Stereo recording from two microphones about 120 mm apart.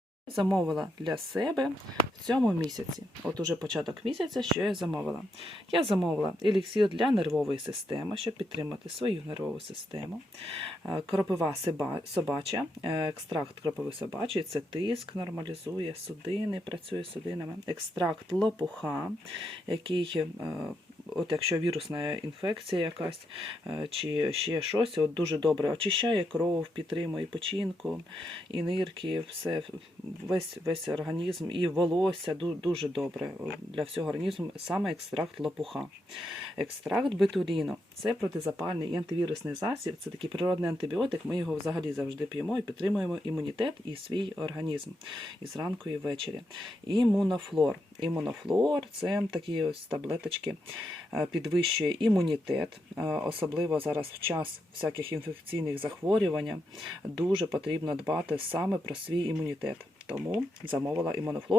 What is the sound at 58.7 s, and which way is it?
Speech, 45° right (ahead or behind).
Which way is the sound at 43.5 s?
45° right (ahead or behind).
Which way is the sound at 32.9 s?
5° right (ahead or behind).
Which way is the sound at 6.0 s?
Centre (ahead or behind).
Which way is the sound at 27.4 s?
50° right (ahead or behind).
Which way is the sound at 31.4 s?
45° right (ahead or behind).